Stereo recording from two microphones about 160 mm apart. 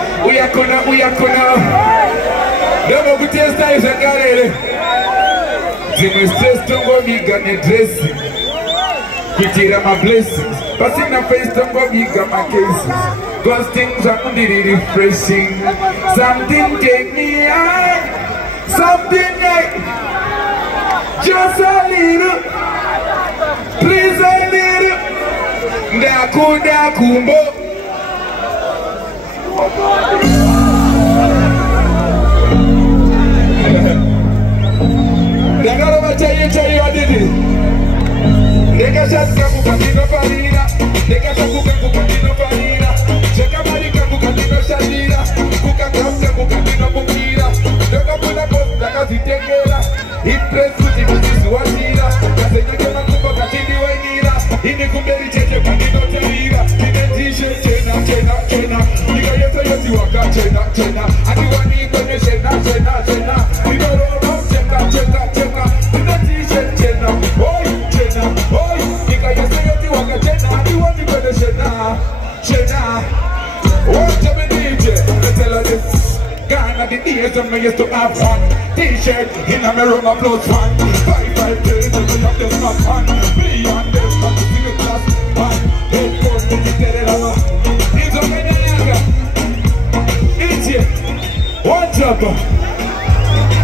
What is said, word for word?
We are gonna, we are gonna. Never go test styles and gallery. Jimmy stress don't go big and a dressing. Kitira my blessings. Passing a face don't go big and my cases. Cause things are really refreshing. Something take me out. Something like just a little. Please a little. Daku dakumbo. They got over tell you, tell you I did it. They got shot kaku katino farina. They got shot kaku katino farina. Check out my kaku katino shadira. Kuka kaku katino bukira. They got put up, they got the tequila. Impress with the business wazira. Cause they get my kuka katini wainira. In the kumberi cheche katino tariga. In the t-shirt chena chena chena. Nika yesa yesi waka chena chena. Ati wani kwenye chena chena chena. Nika roro chena chena chena. In the t-shirt chena. Oi chena. Oi. Nika yesa yesi waka chena. Ati wani kwenye chena chena. Watch out, D J. Let's tell her this. Gone are the days when we used to have fun. T-shirt in a room of clothes fun. Five five days and we have this not fun. Beyond this, not to see the class. Fun. Headphones, they get it over. It's a man and yaga. It's here. Watch out.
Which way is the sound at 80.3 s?
20° left (ahead or behind).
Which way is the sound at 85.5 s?
45° left (ahead or behind).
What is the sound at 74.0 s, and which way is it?
Music, 15° left (ahead or behind).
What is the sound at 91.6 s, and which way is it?
Speech, 50° left (ahead or behind).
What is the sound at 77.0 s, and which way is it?
Music, 50° left (ahead or behind).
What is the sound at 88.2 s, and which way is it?
Music, 20° left (ahead or behind).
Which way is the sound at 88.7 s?
45° left (ahead or behind).